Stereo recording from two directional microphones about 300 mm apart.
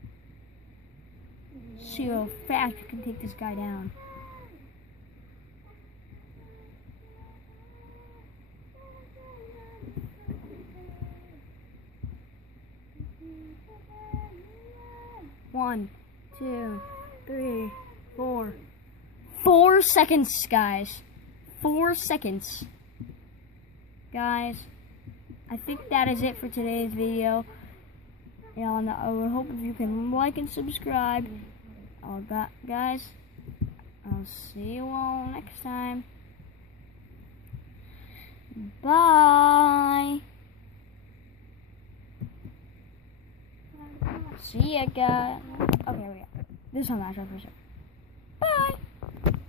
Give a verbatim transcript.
See how fast you can take this guy down. One, two, three, four. Four seconds, guys. Four seconds. Guys, I think that is it for today's video. And I would hope if you can like and subscribe. All that, guys. I'll see you all next time. Bye. See ya, guys. Okay, we go. This time, I'll try for a second. Bye.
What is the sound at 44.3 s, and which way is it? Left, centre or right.
Child singing, centre.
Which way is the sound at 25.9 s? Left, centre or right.
Left.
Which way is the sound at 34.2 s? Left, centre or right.
Left.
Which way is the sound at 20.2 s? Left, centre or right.
Left.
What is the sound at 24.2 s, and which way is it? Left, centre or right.
A woman's voice, left.